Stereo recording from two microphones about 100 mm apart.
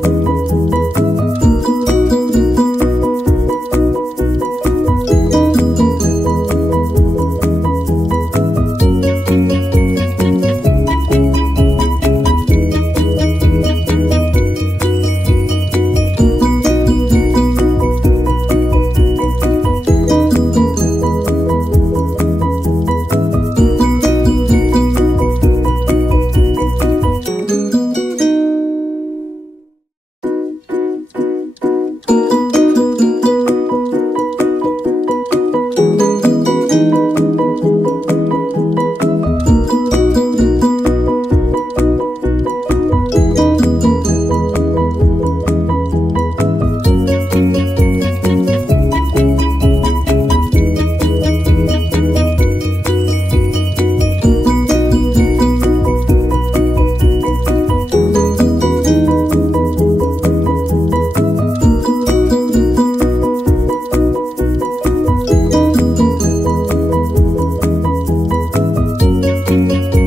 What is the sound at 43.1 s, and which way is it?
Music, centre (ahead or behind).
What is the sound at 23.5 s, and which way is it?
Music, 5° left (ahead or behind).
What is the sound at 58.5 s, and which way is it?
Music, centre (ahead or behind).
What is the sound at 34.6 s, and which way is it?
Music, 5° left (ahead or behind).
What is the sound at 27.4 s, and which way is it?
Music, 5° left (ahead or behind).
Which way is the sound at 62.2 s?
Centre (ahead or behind).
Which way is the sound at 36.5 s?
Centre (ahead or behind).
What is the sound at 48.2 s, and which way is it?
Music, centre (ahead or behind).